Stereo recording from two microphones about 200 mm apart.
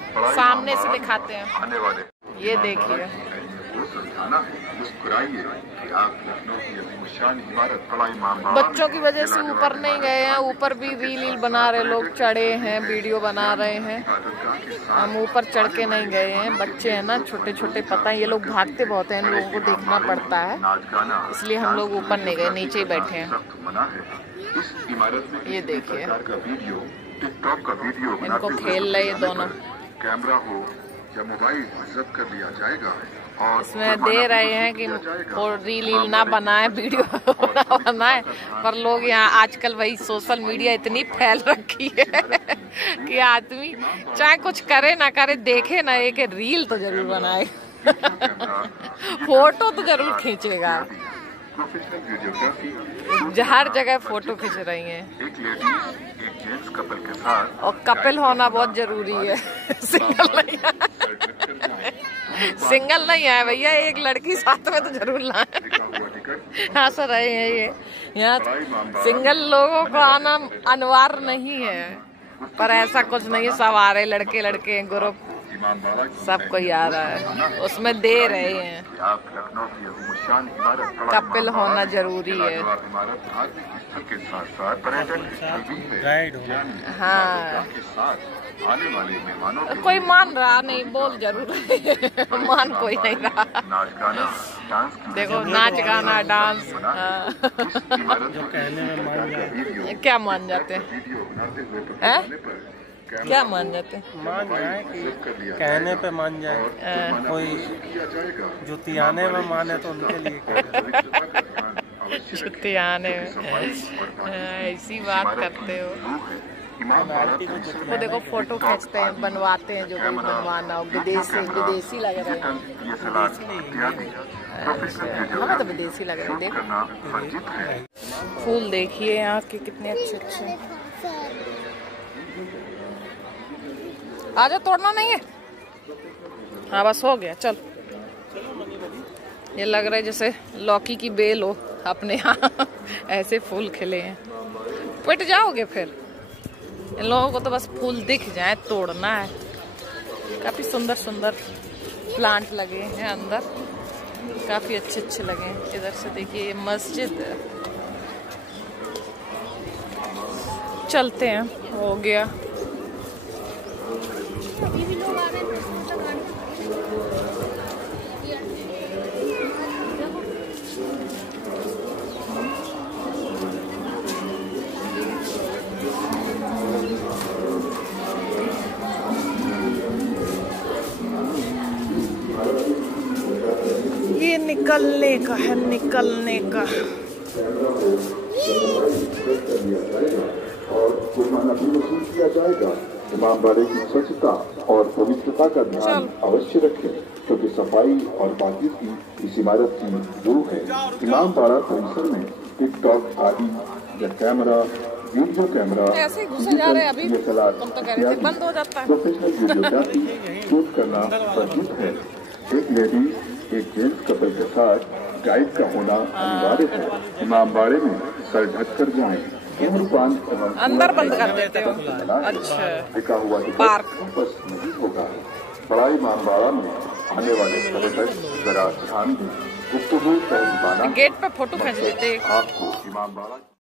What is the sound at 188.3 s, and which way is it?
Cat, 40° right (ahead or behind).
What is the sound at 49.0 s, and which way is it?
A woman's voice, 10° left (ahead or behind).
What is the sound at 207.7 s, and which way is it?
Speech, 20° right (ahead or behind).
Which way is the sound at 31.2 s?
65° left (ahead or behind).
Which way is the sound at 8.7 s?
15° left (ahead or behind).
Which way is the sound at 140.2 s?
5° left (ahead or behind).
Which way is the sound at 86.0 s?
70° left (ahead or behind).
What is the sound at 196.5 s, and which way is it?
A man's voice, 40° left (ahead or behind).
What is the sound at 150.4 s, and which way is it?
Speech, 10° left (ahead or behind).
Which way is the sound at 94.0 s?
5° left (ahead or behind).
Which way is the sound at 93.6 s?
Centre (ahead or behind).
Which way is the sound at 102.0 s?
20° left (ahead or behind).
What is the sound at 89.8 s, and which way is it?
A woman's voice, 10° left (ahead or behind).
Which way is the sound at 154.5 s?
10° left (ahead or behind).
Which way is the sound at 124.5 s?
15° left (ahead or behind).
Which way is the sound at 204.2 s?
25° left (ahead or behind).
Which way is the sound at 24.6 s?
30° right (ahead or behind).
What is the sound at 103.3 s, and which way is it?
Speech, 30° left (ahead or behind).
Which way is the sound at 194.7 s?
20° left (ahead or behind).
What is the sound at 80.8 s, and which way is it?
Speech, 15° left (ahead or behind).